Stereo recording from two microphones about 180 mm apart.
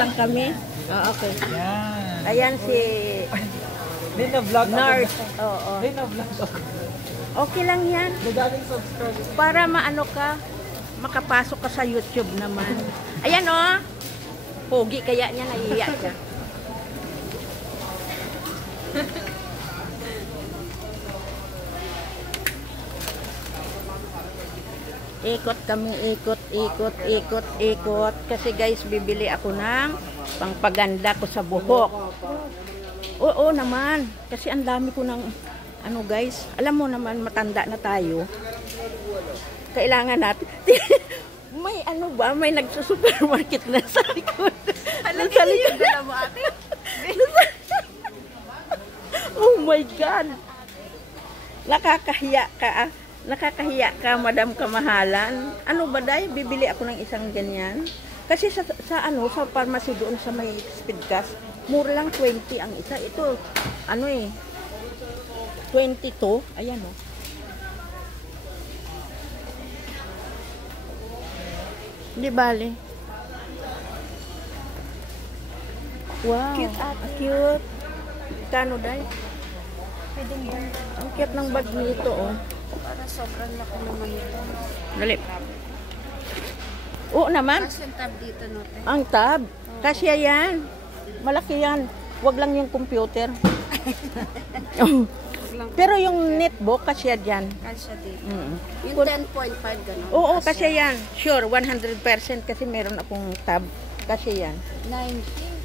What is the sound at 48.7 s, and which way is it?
Whimper, 10° left (ahead or behind).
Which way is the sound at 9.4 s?
10° left (ahead or behind).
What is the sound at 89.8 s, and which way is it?
Speech, centre (ahead or behind).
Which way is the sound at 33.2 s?
10° left (ahead or behind).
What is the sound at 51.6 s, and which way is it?
A woman's voice, 10° left (ahead or behind).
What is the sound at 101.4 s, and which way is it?
Speech, 15° left (ahead or behind).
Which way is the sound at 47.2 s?
10° left (ahead or behind).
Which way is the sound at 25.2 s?
10° left (ahead or behind).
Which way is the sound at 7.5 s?
10° left (ahead or behind).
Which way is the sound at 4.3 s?
10° left (ahead or behind).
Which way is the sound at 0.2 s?
40° left (ahead or behind).